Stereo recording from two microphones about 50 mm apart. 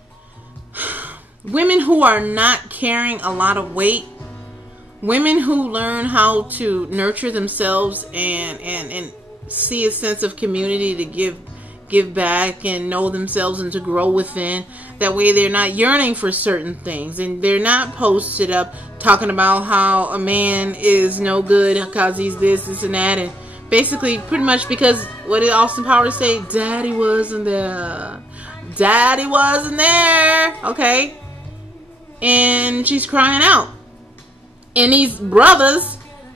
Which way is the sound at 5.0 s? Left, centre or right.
Right.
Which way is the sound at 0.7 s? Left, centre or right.
Right.